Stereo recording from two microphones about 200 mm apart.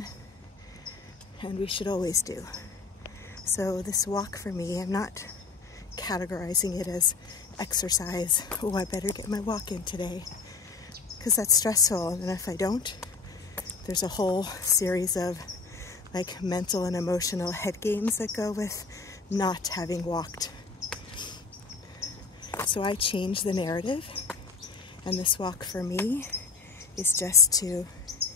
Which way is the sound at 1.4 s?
25° left (ahead or behind).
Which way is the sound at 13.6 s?
20° left (ahead or behind).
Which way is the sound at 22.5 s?
20° left (ahead or behind).